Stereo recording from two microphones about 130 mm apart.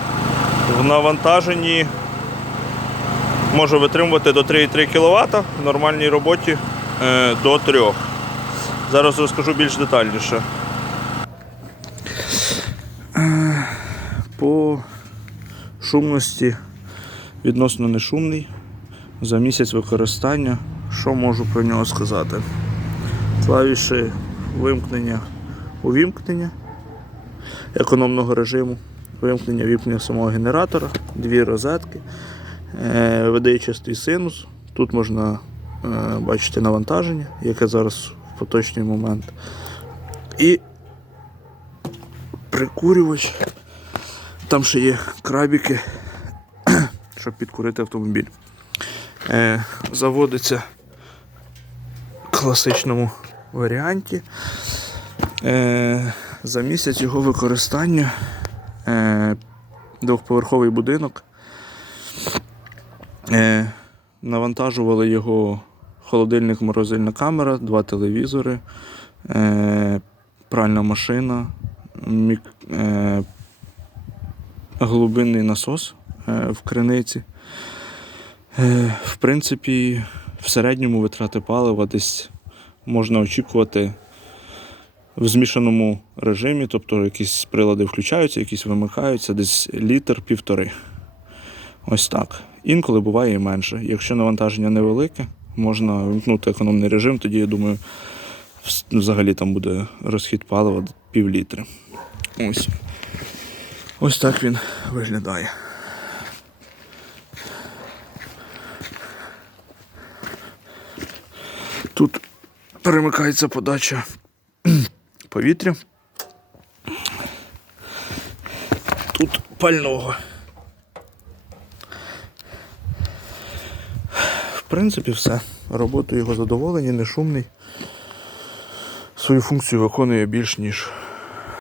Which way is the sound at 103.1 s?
90° right.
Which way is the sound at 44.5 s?
35° right (ahead or behind).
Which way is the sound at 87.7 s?
60° right (ahead or behind).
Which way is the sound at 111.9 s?
30° right (ahead or behind).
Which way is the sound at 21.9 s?
30° right (ahead or behind).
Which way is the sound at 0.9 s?
Centre (ahead or behind).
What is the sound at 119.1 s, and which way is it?
Speech, 60° right (ahead or behind).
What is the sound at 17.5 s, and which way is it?
Speech, 55° right (ahead or behind).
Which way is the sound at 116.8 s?
50° right (ahead or behind).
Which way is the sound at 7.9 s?
45° left (ahead or behind).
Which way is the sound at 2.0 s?
55° left (ahead or behind).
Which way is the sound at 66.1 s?
40° right (ahead or behind).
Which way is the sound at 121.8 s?
35° right (ahead or behind).